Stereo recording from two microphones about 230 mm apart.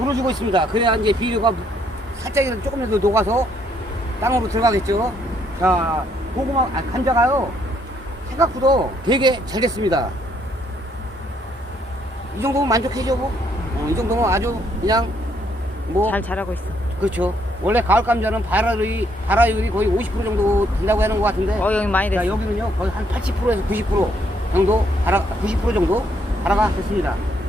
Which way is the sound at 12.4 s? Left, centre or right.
Centre.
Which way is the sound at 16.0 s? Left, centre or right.
Centre.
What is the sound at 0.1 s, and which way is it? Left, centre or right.
Speech, centre.